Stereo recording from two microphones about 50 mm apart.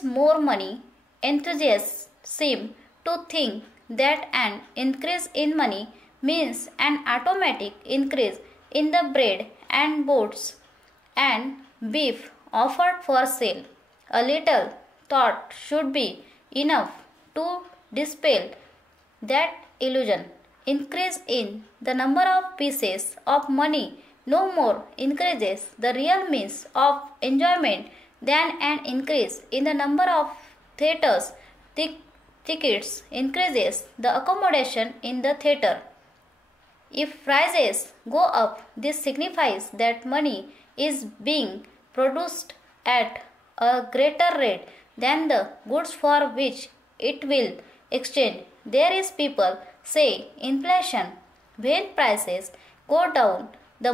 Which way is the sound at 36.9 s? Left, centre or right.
Centre.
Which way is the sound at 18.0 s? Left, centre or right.
Centre.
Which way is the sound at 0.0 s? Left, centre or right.
Centre.